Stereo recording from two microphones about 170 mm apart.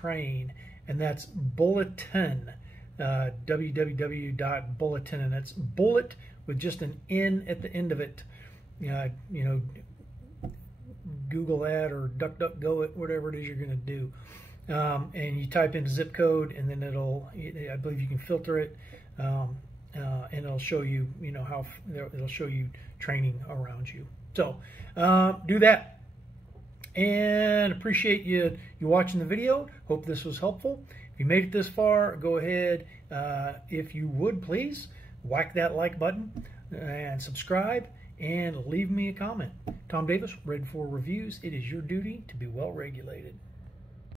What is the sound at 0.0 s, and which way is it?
Speech, 10° left (ahead or behind).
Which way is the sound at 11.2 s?
10° left (ahead or behind).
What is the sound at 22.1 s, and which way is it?
Speech, 10° left (ahead or behind).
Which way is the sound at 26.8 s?
10° left (ahead or behind).